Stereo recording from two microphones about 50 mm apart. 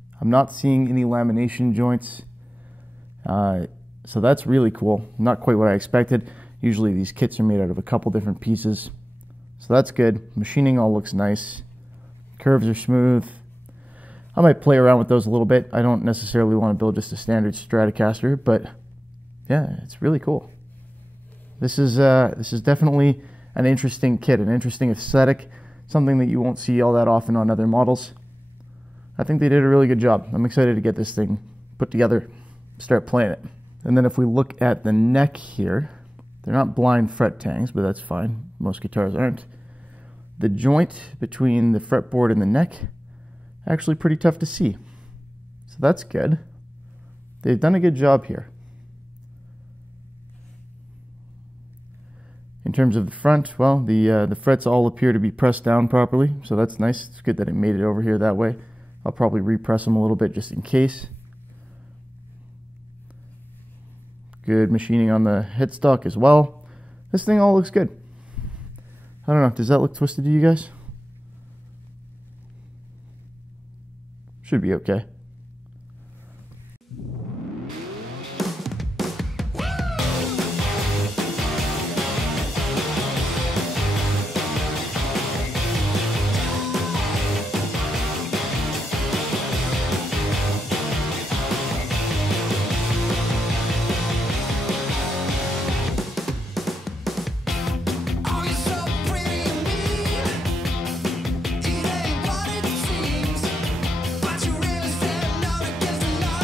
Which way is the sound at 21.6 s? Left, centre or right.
Right.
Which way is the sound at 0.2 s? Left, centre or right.
Right.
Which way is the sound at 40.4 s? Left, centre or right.
Right.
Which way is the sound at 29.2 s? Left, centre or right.
Right.